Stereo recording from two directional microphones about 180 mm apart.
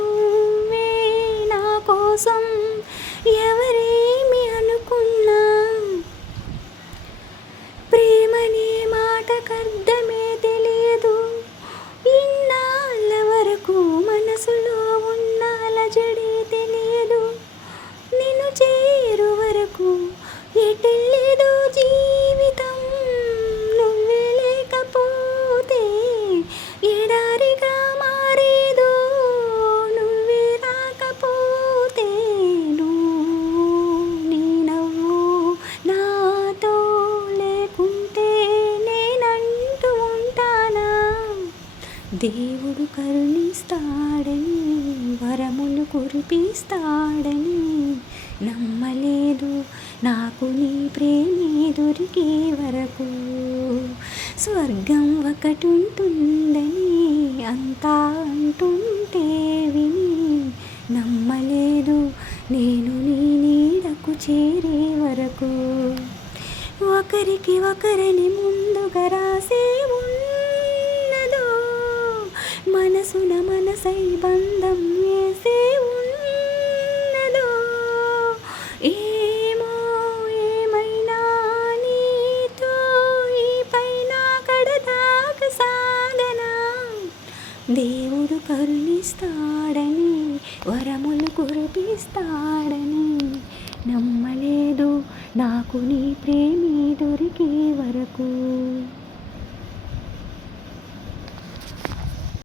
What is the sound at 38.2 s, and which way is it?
Humming, 15° left (ahead or behind).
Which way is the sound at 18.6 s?
20° left (ahead or behind).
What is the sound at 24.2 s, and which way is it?
Music, 20° left (ahead or behind).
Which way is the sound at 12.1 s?
20° left (ahead or behind).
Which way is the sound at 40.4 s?
20° left (ahead or behind).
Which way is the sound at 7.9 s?
20° left (ahead or behind).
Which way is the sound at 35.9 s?
15° left (ahead or behind).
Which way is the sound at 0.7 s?
15° left (ahead or behind).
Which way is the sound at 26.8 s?
20° left (ahead or behind).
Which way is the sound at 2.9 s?
15° left (ahead or behind).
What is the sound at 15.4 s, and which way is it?
Music, 20° left (ahead or behind).